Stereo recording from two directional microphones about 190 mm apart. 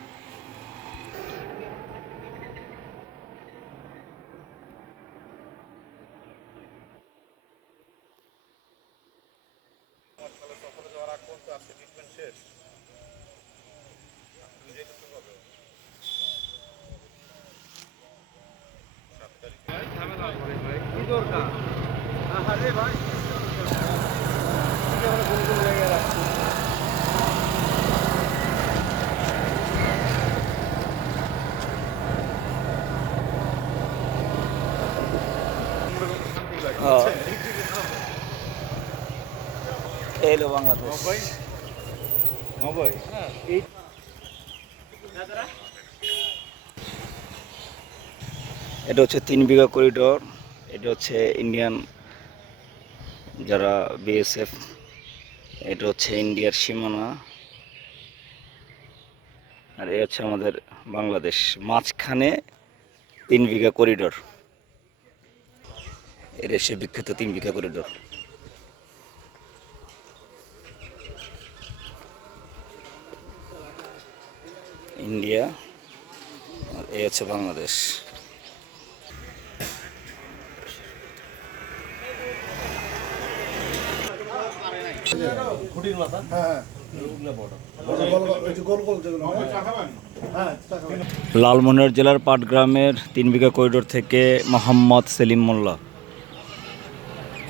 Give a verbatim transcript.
এলো বাংলাদেশ নব্বই এই এটা হচ্ছে তিন বিঘা করিডোর। এটা হচ্ছে ইন্ডিয়ান যারা বিএসএফ, এটা হচ্ছে ইন্ডিয়ার সীমানা, আর এই হচ্ছে আমাদের বাংলাদেশ। মাঝখানে তিন বিঘা করিডোর, এটা সে বিখ্যাত তিন বিঘা করিডোর। ইন্ডিয়া আর এই হচ্ছে বাংলাদেশ। খুঁটির মাথা লালমনিরহাট জেলার পাটগ্রামের তিন বিঘা করিডোর থেকে মোহাম্মদ সেলিম মোল্লা।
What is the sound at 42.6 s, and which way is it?
Speech, centre (ahead or behind).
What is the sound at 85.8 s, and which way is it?
Speech, 45° right (ahead or behind).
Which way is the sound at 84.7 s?
35° right (ahead or behind).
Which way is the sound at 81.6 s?
50° right (ahead or behind).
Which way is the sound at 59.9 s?
10° left (ahead or behind).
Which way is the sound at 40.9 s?
10° right (ahead or behind).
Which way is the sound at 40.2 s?
20° right (ahead or behind).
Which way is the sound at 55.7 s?
5° left (ahead or behind).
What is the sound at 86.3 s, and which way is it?
Speech, 30° right (ahead or behind).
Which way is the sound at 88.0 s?
35° right (ahead or behind).